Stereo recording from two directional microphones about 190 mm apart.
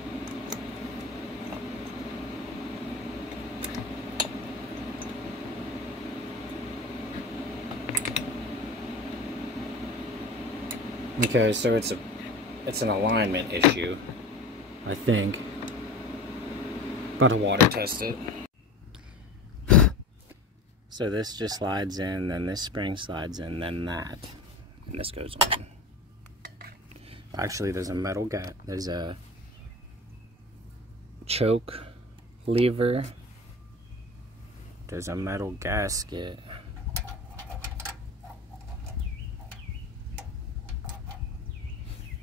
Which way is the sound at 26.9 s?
30° right (ahead or behind).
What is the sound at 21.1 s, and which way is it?
Speech, 20° right (ahead or behind).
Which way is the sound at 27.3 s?
15° right (ahead or behind).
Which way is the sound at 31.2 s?
30° right (ahead or behind).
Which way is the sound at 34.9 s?
15° right (ahead or behind).